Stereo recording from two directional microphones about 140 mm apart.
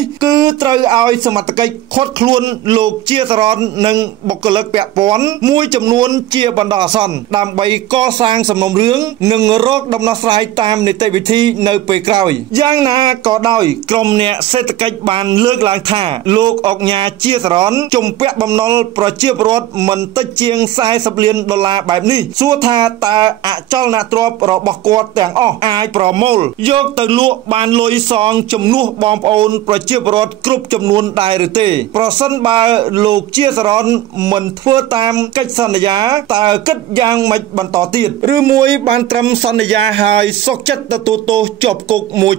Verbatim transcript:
គឺត្រូវឲ្យសមត្ថកិច្ចឃាត់ខ្លួនលោកជាសរននិងបុគ្គលិកពាក់ព័ន្ធមួយចំនួនជាបណ្ដោះអាសន្នដើម្បីកសាងសំណុំរឿងនិងរកដំណោះស្រាយតាមនីតិវិធីនៅពេលក្រោយយ៉ាងណាក៏ដោយក្រុមអ្នកសេដ្ឋកិច្ចបានលើកឡើងថាលោកអុកញ៉ាជាសរនជំពាក់បំណុលប្រជាពលរដ្ឋមិនតិចជាងสี่สิบលានដុល្លារបែបនេះសួរថាតើអចលនទ្រព្យរបស់គាត់ទាំងអស់អាចប្រមូលយកទៅលក់បានលុយសងជំនួសបងប្អូនប្រជាពលរដ្ឋគ្រប់ចំនួនដែរឬទេប្រសិនបើលោកជាសរនមិនធ្វើតាមកិច្ចសន្យាតើគិតយ៉ាងម៉េចបន្តទៀតឬមួយបានត្រឹមសន្យាហើយសុខចិត្តទទួលទោសជាប់គុកមួយ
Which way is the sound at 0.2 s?
30° right (ahead or behind).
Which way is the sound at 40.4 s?
35° right (ahead or behind).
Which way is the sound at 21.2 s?
30° right (ahead or behind).